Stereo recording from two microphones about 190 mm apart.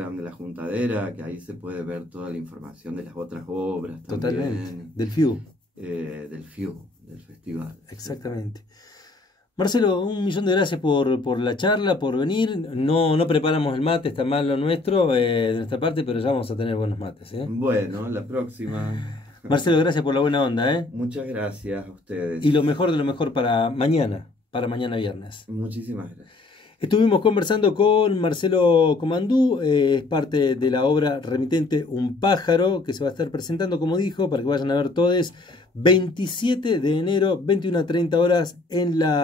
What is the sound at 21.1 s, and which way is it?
Speech, 5° right (ahead or behind).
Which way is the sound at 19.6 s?
25° left (ahead or behind).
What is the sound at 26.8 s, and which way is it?
Speech, 25° left (ahead or behind).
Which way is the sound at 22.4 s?
25° left (ahead or behind).